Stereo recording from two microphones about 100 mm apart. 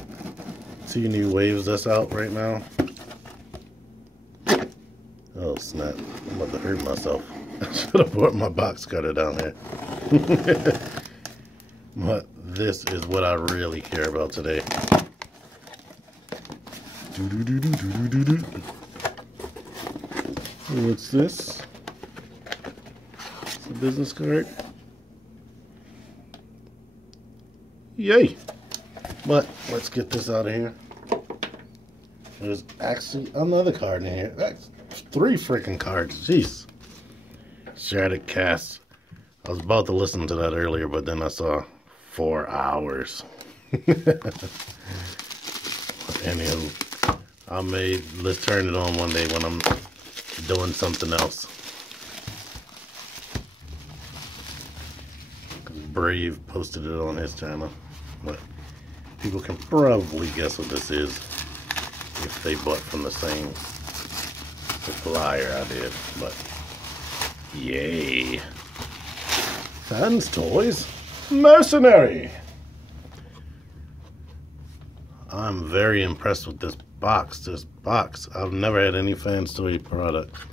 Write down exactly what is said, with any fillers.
Two new waves that's out right now. Oh snap, I'm about to hurt myself. I should have brought my box cutter down here. But this is what I really care about today. What's this? It's a business card. Yay! But let's get this out of here. There's actually another card in here. That's three freaking cards. Jeez. Shattered-Cast. I was about to listen to that earlier, but then I saw four hours. Anywho, I may let's turn it on one day when I'm doing something else. Brave posted it on his channel, but people can probably guess what this is if they bought from the same supplier I did. But yay, Fans Toys Mercenary. I'm very impressed with this box. This box, I've never had any Fans Toys product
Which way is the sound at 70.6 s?
20° right (ahead or behind).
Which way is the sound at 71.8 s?
20° right (ahead or behind).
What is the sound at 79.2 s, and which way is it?
Speech, 55° left (ahead or behind).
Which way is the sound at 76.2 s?
5° left (ahead or behind).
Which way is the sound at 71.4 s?
5° right (ahead or behind).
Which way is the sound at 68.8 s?
Centre (ahead or behind).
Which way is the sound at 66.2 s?
15° left (ahead or behind).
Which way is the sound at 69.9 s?
30° right (ahead or behind).